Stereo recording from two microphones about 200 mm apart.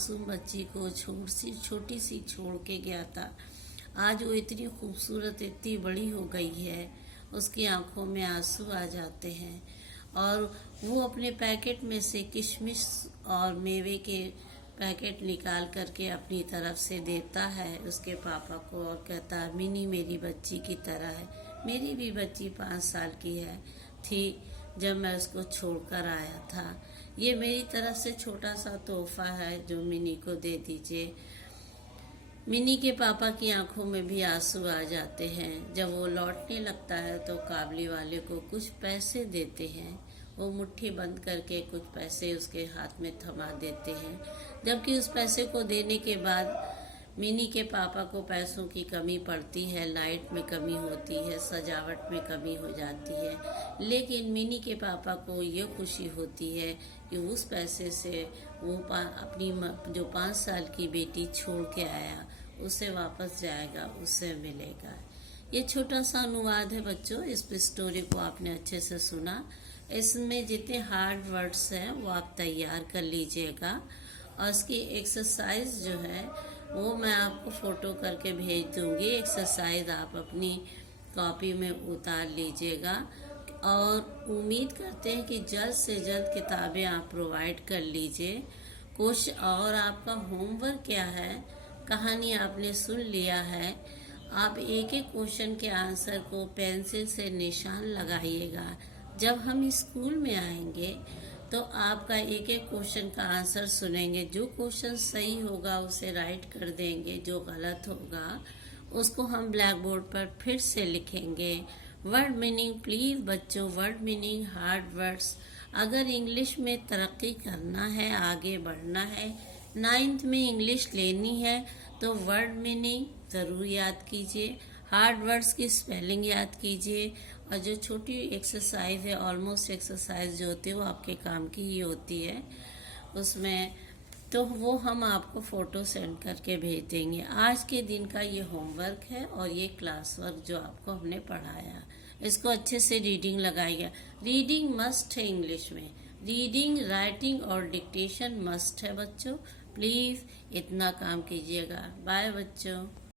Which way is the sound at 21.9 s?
55° right (ahead or behind).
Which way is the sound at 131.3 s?
55° right (ahead or behind).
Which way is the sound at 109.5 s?
60° right (ahead or behind).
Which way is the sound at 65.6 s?
55° right (ahead or behind).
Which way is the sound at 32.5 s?
55° right (ahead or behind).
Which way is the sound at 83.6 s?
55° right (ahead or behind).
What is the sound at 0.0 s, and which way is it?
A woman's voice, 55° right (ahead or behind).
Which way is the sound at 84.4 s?
55° right (ahead or behind).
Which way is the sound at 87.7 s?
60° right (ahead or behind).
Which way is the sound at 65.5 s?
55° right (ahead or behind).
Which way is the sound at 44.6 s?
55° right (ahead or behind).